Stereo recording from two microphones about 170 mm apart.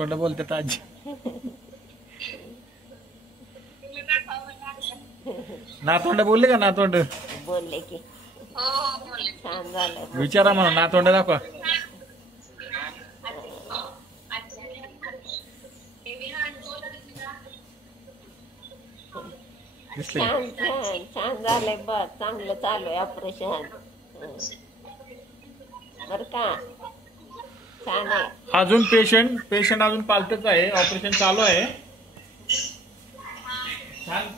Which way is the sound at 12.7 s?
10° right (ahead or behind).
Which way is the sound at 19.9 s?
20° right (ahead or behind).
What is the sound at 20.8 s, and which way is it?
Speech, 30° left (ahead or behind).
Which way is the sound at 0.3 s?
5° right (ahead or behind).